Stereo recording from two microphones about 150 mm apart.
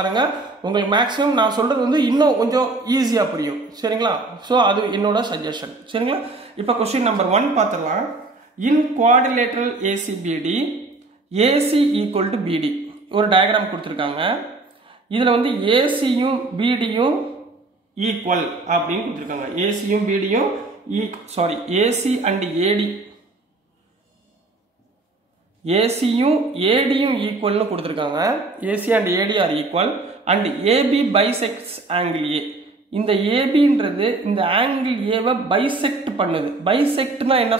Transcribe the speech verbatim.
பாருங்க உங்களுக்கு மேக்ஸிமம் நான் சொல்றது வந்து இன்னும் கொஞ்சம் ஈஸியா புரியும் சரிங்களா சோ அது என்னோட சஜஷன் சரிங்களா இப்போ क्वेश्चन நம்பர் one பார்த்தலாம் in quadrilateral A C B D A C equal to B D ஒரு டயகிராம் கொடுத்திருக்காங்க இதுல வந்து A C யும் B D யும் ஈக்குவல் அப்படினு கொடுத்திருக்காங்க A C யும் B D யும் sorry A C and A D A C யும் A D யும் equal னு கொடுத்திருக்காங்க A C and A D are equal and A B bisects angle A இந்த A B ன்றது இந்த angle A வை bisect பண்ணுது bisect னா என்ன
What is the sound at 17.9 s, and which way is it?
Speech, 50° right (ahead or behind).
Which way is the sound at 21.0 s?
45° right (ahead or behind).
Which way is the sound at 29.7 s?
45° right (ahead or behind).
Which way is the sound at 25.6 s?
45° right (ahead or behind).